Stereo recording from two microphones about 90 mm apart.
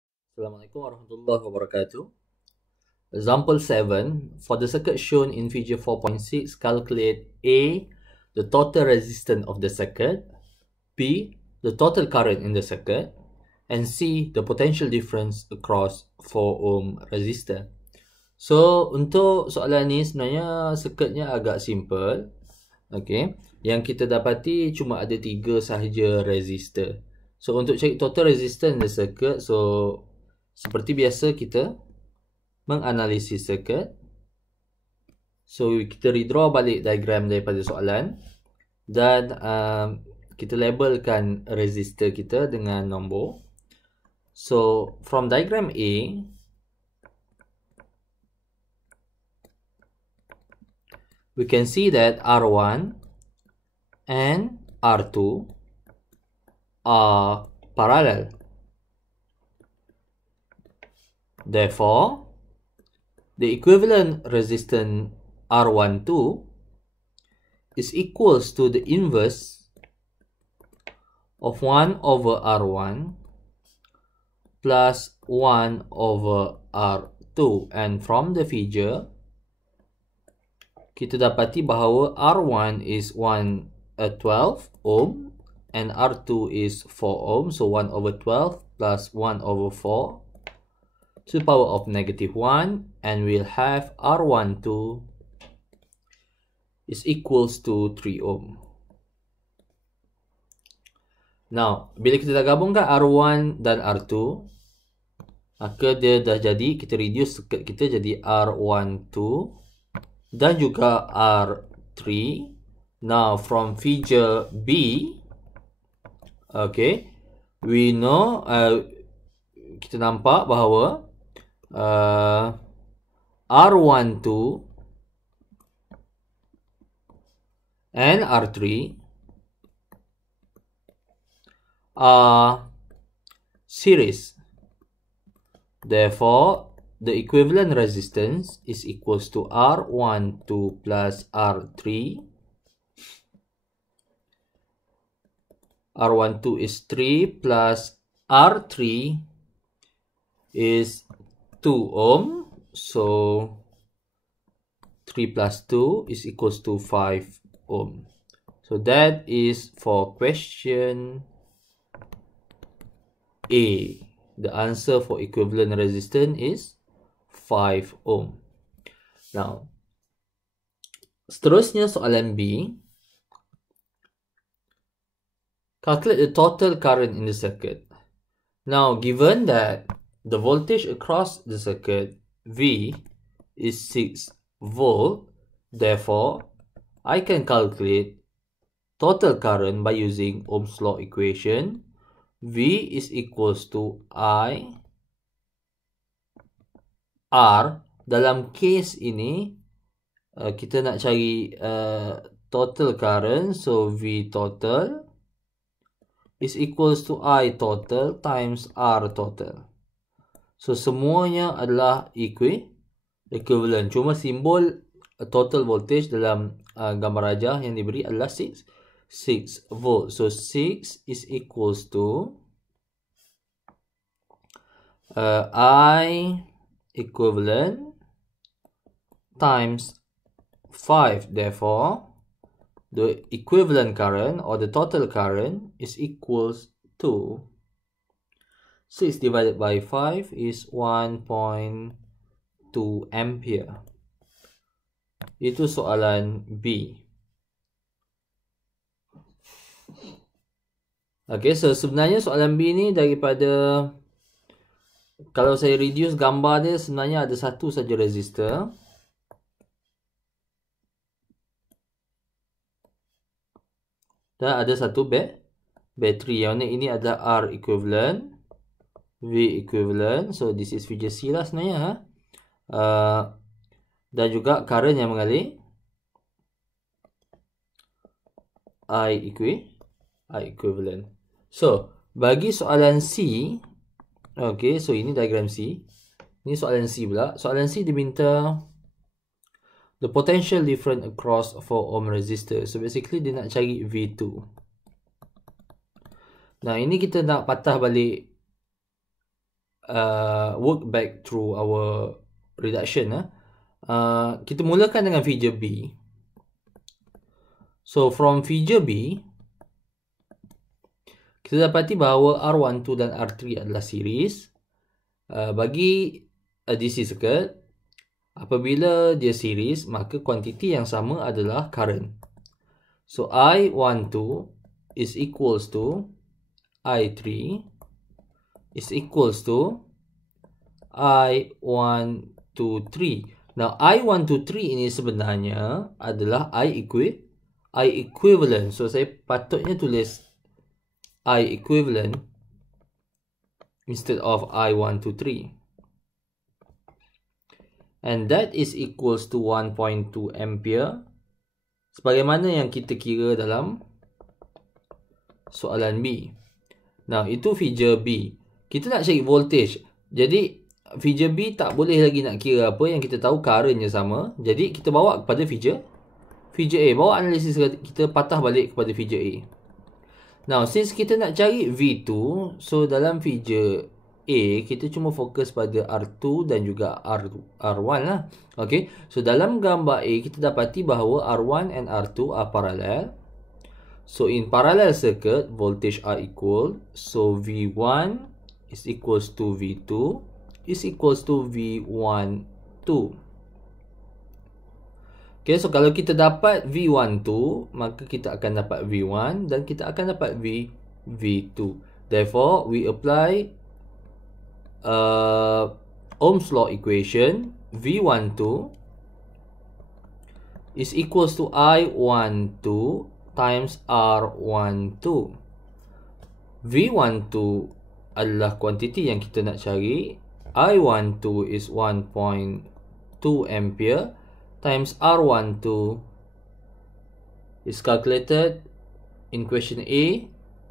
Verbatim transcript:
Assalamualaikum warahmatullahi wabarakatuh. Example seven. For the circuit shown in figure four point six, calculate A, the total resistance of the circuit, B, the total current in the circuit, and C, the potential difference across four ohm resistor. So, untuk soalan ni sebenarnya circuitnya agak simple. Okay. Yang kita dapati cuma ada tiga sahaja resistor. So, untuk cari total resistance in the circuit, so seperti biasa kita menganalisis circuit. So, kita redraw balik diagram daripada soalan. Dan um, kita labelkan resistor kita dengan nombor. So, from diagram A, we can see that R one and R two are parallel. Therefore, the equivalent resistance R one two is equals to the inverse of one over R one plus one over R two. And from the figure, kita dapati bahawa R one is one uh, twelve ohm and R two is four ohm. So one over twelve plus one over four to the power of negative one, and we'll have R one two is equals to three ohm. Now, bila kita dah gabungkan R one dan R two, maka dia dah jadi, kita reduce circuit kita jadi R one two dan juga R three. Now, from figure B, okay, we know, uh, kita nampak bahawa uh, R one two and R three are series. Therefore, the equivalent resistance is equals to R one two plus R three. R one two is three plus R three is two ohm. So, three plus two is equals to five ohm. So, that is for question A. The answer for equivalent resistance is five ohm. Now, seterusnya soalan B. Calculate the total current in the circuit. Now, given that the voltage across the circuit V is six volt, therefore, I can calculate total current by using Ohm's law equation. V is equals to I R. Dalam case ini, uh, kita nak cari uh, total current. So, V total is equals to I total times R total. So, semuanya adalah equi equivalent. Cuma simbol uh, total voltage dalam uh, gambar rajah yang diberi adalah six volt. So, six is equals to uh, I equivalent times five. Therefore, the equivalent current or the total current is equals to six divided by five is one point two ampere. Itu soalan B. Okay, so sebenarnya soalan B ni daripada, kalau saya reduce gambar dia, sebenarnya ada satu saja resistor. Dan ada satu bat bateri. Yang ini adalah R equivalent, V equivalent. So this is figure C lah sebenarnya. Ha? Uh, dan juga current yang mengalir, I equi, I equivalent. So bagi soalan C, okay, so ini diagram C. Ini soalan C pula. Soalan C diminta the potential difference across four ohm resistor. So basically dia nak cari V two. Nah, ini kita nak patah balik, uh, work back through our reduction. Eh. Uh, kita mulakan dengan figure B. So from figure B, kita dapati bahawa R twelve dan R three adalah series. Uh, bagi a D C circuit, apabila dia series, maka kuantiti yang sama adalah current. So I twelve is equals to I three is equals to I one two three. Now I one two three ini sebenarnya adalah I equi I equivalent. So saya patutnya tulis I equivalent instead of I one two three. And that is equals to one point two ampere. Sebagaimana yang kita kira dalam soalan B. Now, itu figure B. Kita nak cari voltage. Jadi, figure B tak boleh lagi nak kira apa. Yang kita tahu currentnya sama. Jadi, kita bawa kepada figure Figure A. Bawa analisis kita patah balik kepada figure A. Now, since kita nak cari V two, so dalam figure A, kita cuma fokus pada R two dan juga R, R1 lah. Okay. So, dalam gambar A, kita dapati bahawa R one and R two are parallel. So, in parallel circuit, voltage are equal. So, V one is equals to V two is equals to V one two. Okay, so kalau kita dapat V one two, maka kita akan dapat V one dan kita akan dapat V, V two. Therefore, we apply uh, Ohm's law equation. V one two is equals to I one two times R one two. V one two adalah kuantiti yang kita nak cari. I one two is one point two ampere times R one two is calculated in question A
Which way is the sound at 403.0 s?
90° left.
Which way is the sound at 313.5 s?
90° left.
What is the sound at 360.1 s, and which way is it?
Speech, 80° left.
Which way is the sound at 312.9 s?
75° left (ahead or behind).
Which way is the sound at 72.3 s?
65° left (ahead or behind).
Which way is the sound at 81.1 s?
85° left.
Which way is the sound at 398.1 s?
90° left.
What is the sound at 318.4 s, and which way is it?
Speech, 5° left (ahead or behind).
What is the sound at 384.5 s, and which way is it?
Speech, 90° left.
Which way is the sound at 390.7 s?
10° left (ahead or behind).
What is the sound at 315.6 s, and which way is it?
Speech, 5° left (ahead or behind).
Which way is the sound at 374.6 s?
5° left (ahead or behind).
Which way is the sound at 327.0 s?
5° left (ahead or behind).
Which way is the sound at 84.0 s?
90° left.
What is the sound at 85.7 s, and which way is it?
Speech, 75° left (ahead or behind).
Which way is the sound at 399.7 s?
75° left (ahead or behind).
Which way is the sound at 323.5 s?
5° left (ahead or behind).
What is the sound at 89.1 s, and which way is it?
Speech, 40° left (ahead or behind).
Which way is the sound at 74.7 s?
80° left.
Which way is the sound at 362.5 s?
90° left.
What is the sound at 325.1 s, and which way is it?
Speech, 55° left (ahead or behind).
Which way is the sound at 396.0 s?
90° left.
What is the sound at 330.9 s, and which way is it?
Speech, 90° left.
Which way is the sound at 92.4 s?
90° left.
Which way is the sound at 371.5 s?
5° left (ahead or behind).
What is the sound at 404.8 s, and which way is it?
Speech, 90° left.